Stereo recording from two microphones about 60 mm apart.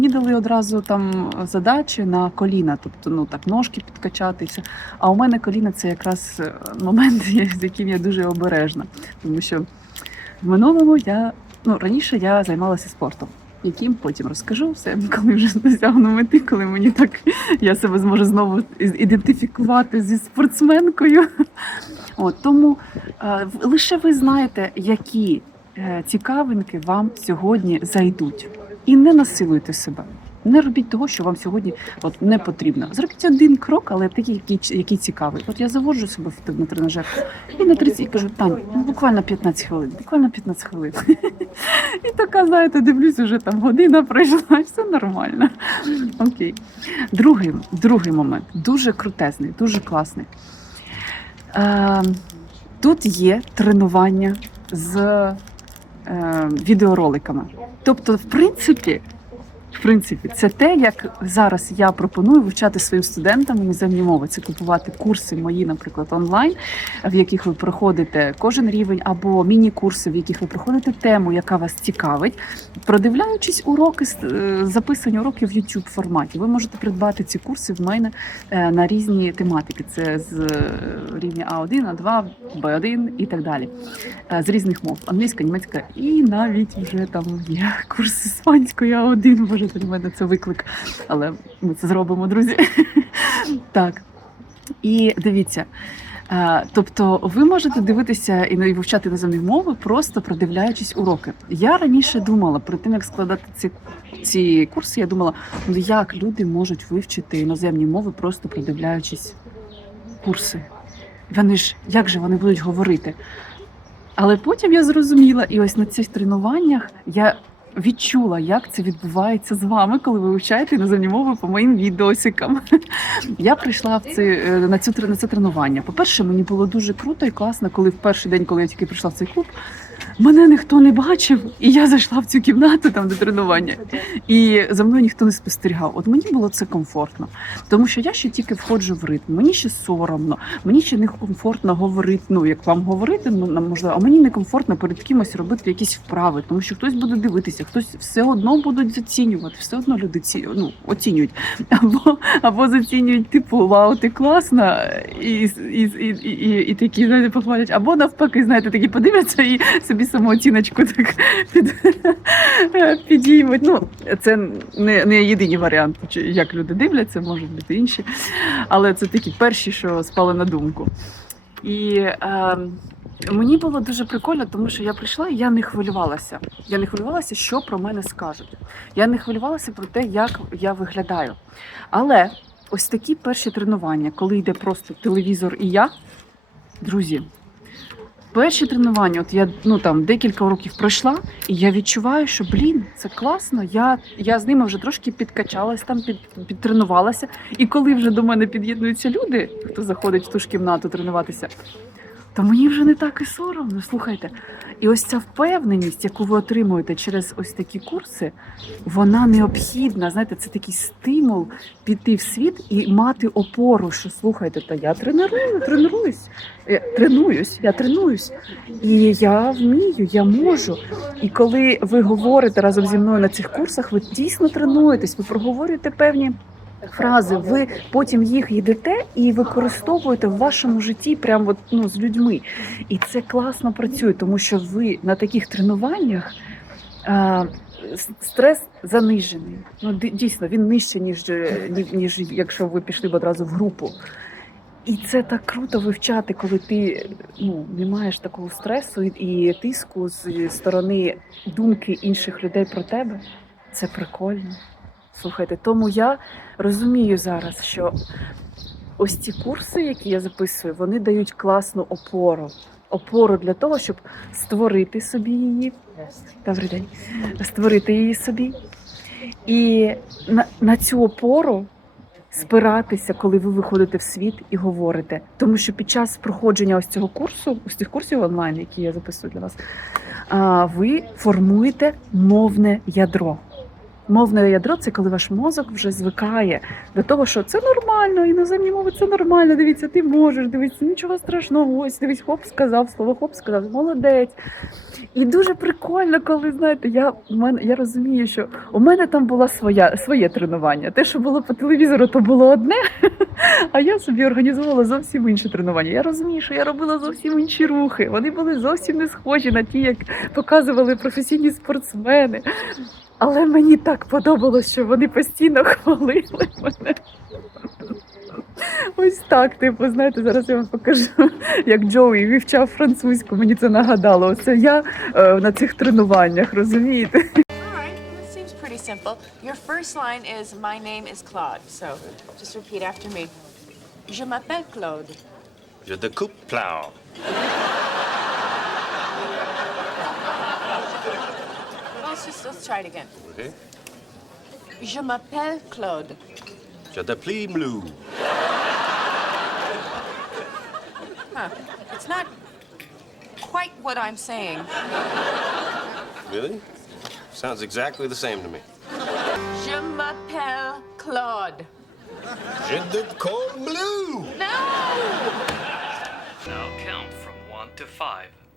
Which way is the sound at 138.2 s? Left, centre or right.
Left.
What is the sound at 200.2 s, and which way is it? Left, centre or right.
Speech, left.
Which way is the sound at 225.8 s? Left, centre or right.
Left.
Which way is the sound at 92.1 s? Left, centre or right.
Left.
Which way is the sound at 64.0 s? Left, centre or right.
Centre.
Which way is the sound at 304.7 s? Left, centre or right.
Left.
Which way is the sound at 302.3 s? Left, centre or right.
Left.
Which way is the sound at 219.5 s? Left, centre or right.
Left.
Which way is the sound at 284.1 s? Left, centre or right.
Left.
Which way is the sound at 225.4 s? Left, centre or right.
Left.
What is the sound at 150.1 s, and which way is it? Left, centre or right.
Speech, left.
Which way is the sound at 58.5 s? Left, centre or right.
Centre.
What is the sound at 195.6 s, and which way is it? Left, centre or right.
Speech, left.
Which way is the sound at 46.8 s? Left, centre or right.
Left.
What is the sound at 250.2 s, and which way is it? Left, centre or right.
Speech, left.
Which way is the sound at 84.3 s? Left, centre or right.
Left.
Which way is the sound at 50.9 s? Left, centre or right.
Left.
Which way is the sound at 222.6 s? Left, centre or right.
Left.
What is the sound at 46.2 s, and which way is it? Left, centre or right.
Speech, left.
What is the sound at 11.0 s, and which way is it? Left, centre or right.
Speech, left.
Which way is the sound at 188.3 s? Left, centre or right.
Left.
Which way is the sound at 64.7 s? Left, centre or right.
Left.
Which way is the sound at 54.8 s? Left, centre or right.
Left.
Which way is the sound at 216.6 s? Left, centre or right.
Left.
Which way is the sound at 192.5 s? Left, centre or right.
Left.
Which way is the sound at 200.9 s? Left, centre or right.
Left.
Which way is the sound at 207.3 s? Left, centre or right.
Left.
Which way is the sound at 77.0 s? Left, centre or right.
Left.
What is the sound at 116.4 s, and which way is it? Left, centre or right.
Speech, left.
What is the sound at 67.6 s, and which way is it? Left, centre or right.
A woman's voice, left.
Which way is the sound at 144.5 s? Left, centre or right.
Left.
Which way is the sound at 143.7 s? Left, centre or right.
Left.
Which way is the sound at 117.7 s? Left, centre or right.
Left.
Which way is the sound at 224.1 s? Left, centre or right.
Left.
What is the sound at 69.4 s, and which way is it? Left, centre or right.
Speech, left.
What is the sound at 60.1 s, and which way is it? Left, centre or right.
A woman's voice, left.